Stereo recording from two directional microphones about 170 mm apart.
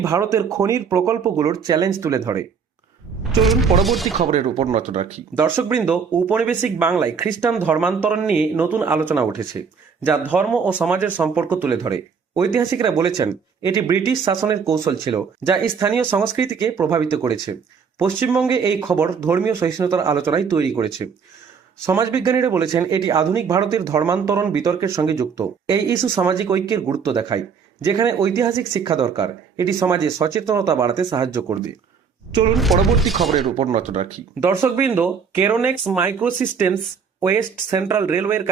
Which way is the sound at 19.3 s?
15° right (ahead or behind).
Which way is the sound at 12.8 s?
25° right (ahead or behind).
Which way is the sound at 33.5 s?
40° right (ahead or behind).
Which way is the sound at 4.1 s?
40° right (ahead or behind).